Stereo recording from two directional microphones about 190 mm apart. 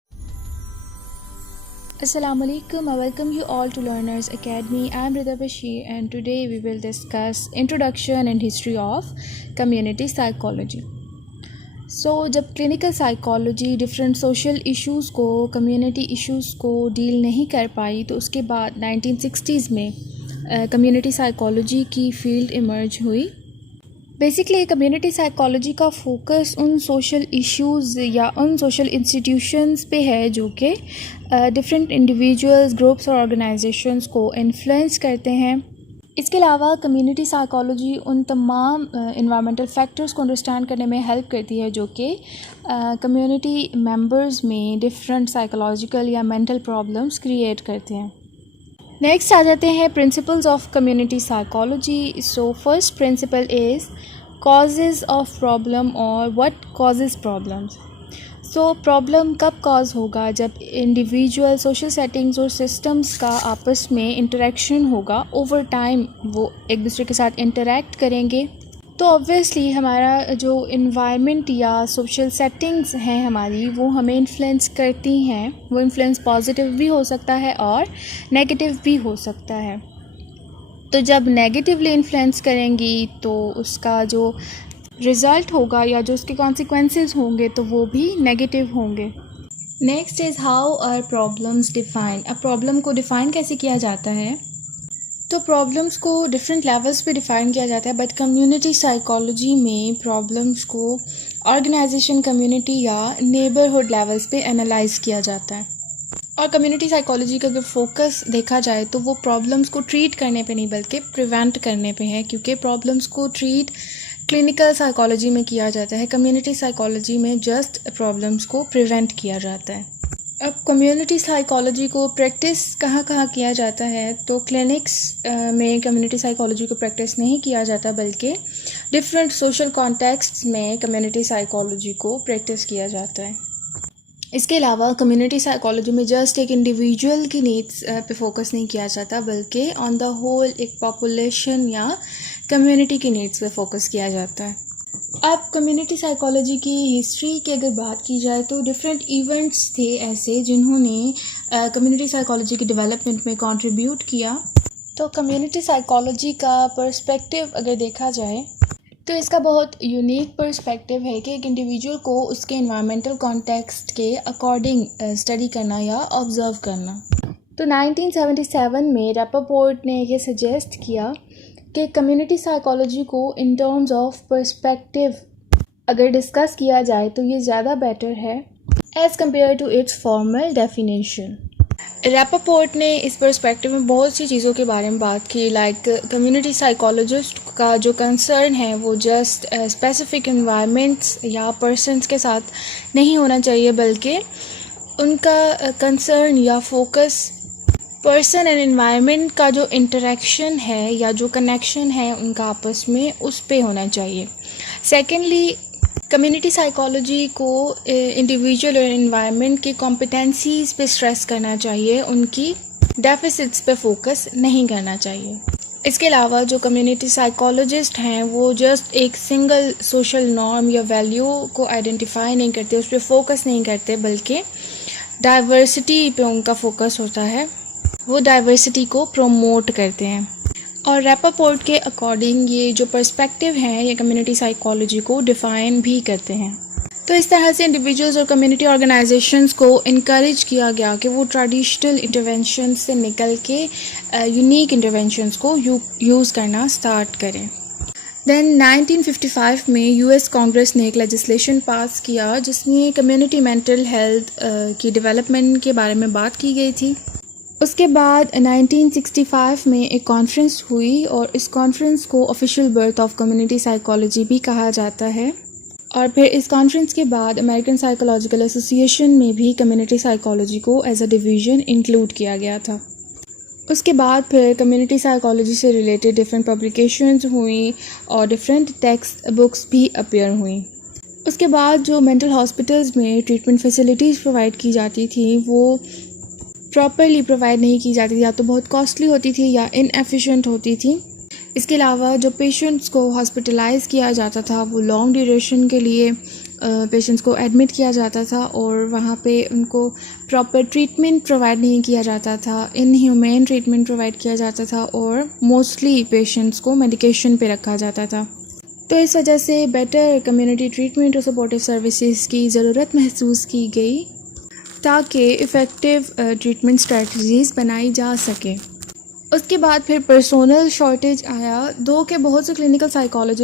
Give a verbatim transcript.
Assalamualaikum, I welcome you all to Learners Academy. I am Rida Bashir and today we will discuss Introduction and History of Community Psychology. So जब clinical psychology different social issues को community issues को deal नहीं कर पाई तो उसके बाद nineteen sixties में community psychology की फ़ील्ड इमर्ज हुई. बेसिकली कम्युनिटी साइकोलॉजी का फोकस उन सोशल इश्यूज़ या उन सोशल इंस्टीट्यूशंस पे है जो कि डिफरेंट इंडिविजुअल्स, ग्रुप्स और ऑर्गेनाइजेशंस को इन्फ्लुएंस करते हैं. इसके अलावा कम्युनिटी साइकोलॉजी उन तमाम इन्वायरमेंटल फैक्टर्स को अंडरस्टैंड करने में हेल्प करती है जो कि कम्युनिटी मेंबर्स में डिफरेंट साइकोलॉजिकल या मेंटल प्रॉब्लम्स क्रिएट करते हैं. नेक्स्ट आ जाते हैं principles of community psychology. So first principle is causes of problem और what causes problems. So problem कब कॉज होगा? जब इंडिविजुअल, सोशल सेटिंग्स और सिस्टम्स का आपस में इंटरेक्शन होगा. ओवर टाइम वो एक दूसरे के साथ इंटरेक्ट करेंगे तो ऑब्वियसली हमारा जो इन्वायरमेंट या सोशल सेटिंग्स हैं हमारी वो हमें इन्फ्लुएंस करती हैं. वो इन्फ्लुएंस पॉजिटिव भी हो सकता है और नेगेटिव भी हो सकता है. तो जब नेगेटिवली इन्फ्लुएंस करेंगी तो उसका जो रिज़ल्ट होगा या जो उसके कॉन्सिक्वेंसेस होंगे तो वो भी नेगेटिव होंगे. Next is how are problems define. अब प्रॉब्लम को डिफ़ाइन कैसे किया जाता है? तो प्रॉब्लम्स को डिफरेंट लेवल्स पे डिफ़ाइन किया जाता है बट कम्युनिटी साइकोलॉजी में प्रॉब्लम्स को ऑर्गेनाइजेशन, कम्युनिटी या नेबरहुड लेवल्स पे एनालाइज किया जाता है. और कम्युनिटी साइकोलॉजी का अगर फोकस देखा जाए तो वो प्रॉब्लम्स को ट्रीट करने पे नहीं बल्कि प्रिवेंट करने पे है, क्योंकि प्रॉब्लम्स को ट्रीट क्लिनिकल साइकोलॉजी में किया जाता है, कम्युनिटी साइकोलॉजी में जस्ट प्रॉब्लम्स को प्रिवेंट किया जाता है. अब कम्युनिटी साइकोलॉजी को प्रैक्टिस कहाँ कहाँ किया जाता है? तो क्लिनिक्स में कम्युनिटी साइकोलॉजी को प्रैक्टिस नहीं किया जाता बल्कि डिफरेंट सोशल कॉन्टेक्स्ट्स में कम्युनिटी साइकोलॉजी को प्रैक्टिस किया जाता है. इसके अलावा कम्युनिटी साइकोलॉजी में जस्ट एक इंडिविजुअल की नीड्स पे फोकस नहीं किया जाता बल्कि ऑन द होल एक पॉपुलेशन या कम्युनिटी की नीड्स पे फोकस किया जाता है. अब कम्युनिटी साइकोलॉजी की हिस्ट्री की अगर बात की जाए तो डिफरेंट इवेंट्स थे ऐसे जिन्होंने कम्युनिटी साइकोलॉजी के डेवलपमेंट में कंट्रीब्यूट किया. तो कम्युनिटी साइकोलॉजी का पर्सपेक्टिव अगर देखा जाए तो इसका बहुत यूनिक पर्सपेक्टिव है कि एक इंडिविजुअल को उसके इन्वायरमेंटल कॉन्टेक्स्ट के अकॉर्डिंग स्टडी करना या ऑब्ज़र्व करना. तो नाइनटीन सेवेंटी सेवन में रैपरपोर्ट ने ये सजेस्ट किया कि कम्युनिटी साइकोलॉजी को इन टर्म्स ऑफ पर्सपेक्टिव अगर डिस्कस किया जाए तो ये ज़्यादा बेटर है as compare to it's formal definition. रैपापोर्ट ने इस पर्सपेक्टिव में बहुत सी चीज़ों के बारे में बात की, लाइक कम्युनिटी साइकोलॉजिस्ट का जो कंसर्न है वो जस्ट स्पेसिफिक एनवायरनमेंट्स या पर्सनस के साथ नहीं होना चाहिए, बल्कि उनका कंसर्न या फोकस पर्सन एंड एनवायरनमेंट का जो इंटरेक्शन है या जो कनेक्शन है उनका आपस में, उस पे होना चाहिए। सेकेंडली, कम्युनिटी साइकोलॉजी को इंडिविजुअल और एनवायरनमेंट की कॉम्पिटेंसीज़ पे स्ट्रेस करना चाहिए, उनकी डेफिसिट्स पे फोकस नहीं करना चाहिए। इसके अलावा जो कम्युनिटी साइकोलॉजिस्ट हैं वो जस्ट एक सिंगल सोशल नॉर्म या वैल्यू को आइडेंटिफाई नहीं करते, उस पर फोकस नहीं करते, बल्कि डाइवर्सिटी पे उनका फोकस होता है, वो डाइवर्सिटी को प्रोमोट करते हैं। और रैपापोर्ट के अकॉर्डिंग ये जो पर्सपेक्टिव हैं ये कम्युनिटी साइकोलॉजी को डिफ़ाइन भी करते हैं। तो इस तरह से इंडिविजुअल्स और कम्युनिटी ऑर्गेनाइजेशंस को इनकरेज किया गया कि वो ट्रेडिशनल इंटरवेंशंस से निकल के यूनिक इंटरवेंशंस को यू, यूज़ करना स्टार्ट करें। दैन नाइनटीन फिफ्टी फाइव में यूएस कांग्रेस ने एक लेजिस्लेशन पास किया जिसमें कम्युनिटी मेंटल हेल्थ की डेवलपमेंट के बारे में बात की गई थी। उसके बाद नाइनटीन सिक्सटी फाइव में एक कॉन्फ्रेंस हुई और इस कॉन्फ्रेंस को official birth of community psychology भी कहा जाता है। और फिर इस कॉन्फ्रेंस के बाद अमेरिकन साइकोलॉजिकल एसोसिएशन में भी कम्युनिटी साइकोलॉजी को एज अ डिवीज़न इंक्लूड किया गया था। उसके बाद फिर कम्युनिटी साइकोलॉजी से रिलेटेड डिफरेंट पब्लिकेशंस हुई और डिफरेंट टेक्स्ट बुक्स भी अपीयर हुई। उसके बाद जो मेंटल हॉस्पिटल्स में ट्रीटमेंट फैसिलिटीज़ प्रोवाइड की जाती थी वो प्रॉपरली प्रोवाइड नहीं की जाती थी, या तो बहुत कॉस्टली होती थी या इनएफिशिएंट होती थी। इसके अलावा जो पेशेंट्स को हॉस्पिटलाइज किया जाता था वो लॉन्ग ड्यूरेशन के लिए पेशेंट्स को एडमिट किया जाता था और वहाँ पे उनको प्रॉपर ट्रीटमेंट प्रोवाइड नहीं किया जाता था, इनह्यूमन ट्रीटमेंट प्रोवाइड किया जाता था और मोस्टली पेशेंट्स को मेडिकेशन पे रखा जाता था। तो इस वजह से बेटर कम्युनिटी ट्रीटमेंट और सपोर्टिव सर्विसेज की ज़रूरत महसूस की गई ताकि इफ़ेक्टिव ट्रीटमेंट स्ट्रेटजीज़ बनाई जा सके। उसके बाद फिर पर्सोनल शॉर्टेज आया। दो के बहुत से क्लिनिकल साइकोलॉजिस्ट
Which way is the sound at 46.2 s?
30° left (ahead or behind).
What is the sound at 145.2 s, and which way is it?
A woman's voice, 30° left (ahead or behind).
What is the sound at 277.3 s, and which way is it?
A woman's voice, 40° left (ahead or behind).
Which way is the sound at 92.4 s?
30° left (ahead or behind).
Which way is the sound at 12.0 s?
35° left (ahead or behind).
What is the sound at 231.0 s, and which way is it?
A woman's voice, 35° left (ahead or behind).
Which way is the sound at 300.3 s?
35° left (ahead or behind).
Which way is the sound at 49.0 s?
35° left (ahead or behind).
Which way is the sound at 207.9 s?
35° left (ahead or behind).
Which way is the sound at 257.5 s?
35° left (ahead or behind).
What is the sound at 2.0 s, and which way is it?
A woman's voice, 35° left (ahead or behind).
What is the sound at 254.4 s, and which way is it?
Speech, 55° left (ahead or behind).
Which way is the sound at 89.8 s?
30° left (ahead or behind).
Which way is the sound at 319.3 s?
50° left (ahead or behind).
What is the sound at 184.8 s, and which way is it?
A woman's voice, 30° left (ahead or behind).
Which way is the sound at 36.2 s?
35° left (ahead or behind).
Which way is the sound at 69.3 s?
40° left (ahead or behind).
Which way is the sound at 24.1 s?
45° left (ahead or behind).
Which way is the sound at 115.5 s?
40° left (ahead or behind).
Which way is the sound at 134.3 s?
35° left (ahead or behind).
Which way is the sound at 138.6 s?
40° left (ahead or behind).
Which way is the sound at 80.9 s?
35° left (ahead or behind).